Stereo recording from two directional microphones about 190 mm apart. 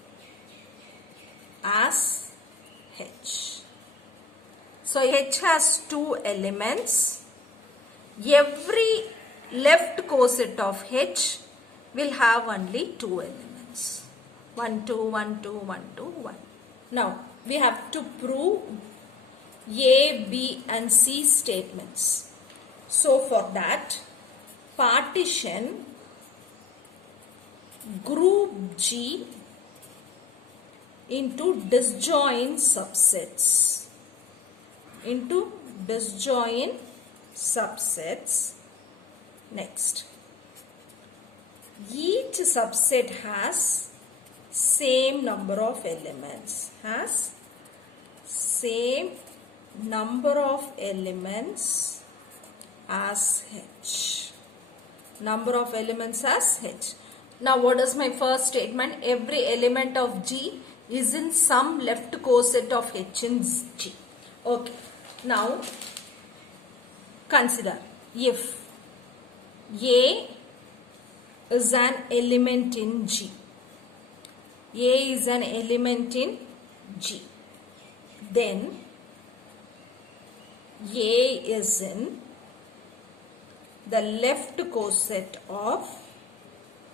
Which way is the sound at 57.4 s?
20° left (ahead or behind).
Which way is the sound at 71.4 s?
30° left (ahead or behind).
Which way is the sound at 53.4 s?
35° left (ahead or behind).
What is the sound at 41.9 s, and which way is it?
A woman's voice, 35° left (ahead or behind).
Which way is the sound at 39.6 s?
35° left (ahead or behind).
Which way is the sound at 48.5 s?
30° left (ahead or behind).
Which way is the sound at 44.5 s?
35° left (ahead or behind).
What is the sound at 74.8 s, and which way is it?
A woman's voice, 30° left (ahead or behind).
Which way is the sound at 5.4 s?
10° left (ahead or behind).